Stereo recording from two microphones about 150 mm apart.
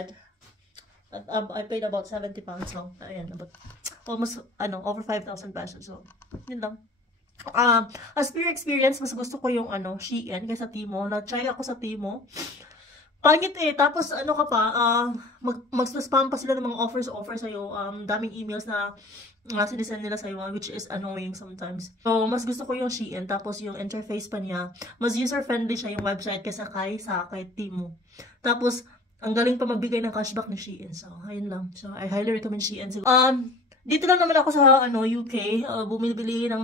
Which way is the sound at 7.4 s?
20° right (ahead or behind).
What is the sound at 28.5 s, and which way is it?
A woman's voice, 25° right (ahead or behind).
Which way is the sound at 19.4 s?
20° right (ahead or behind).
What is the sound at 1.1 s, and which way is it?
A woman's voice, 25° right (ahead or behind).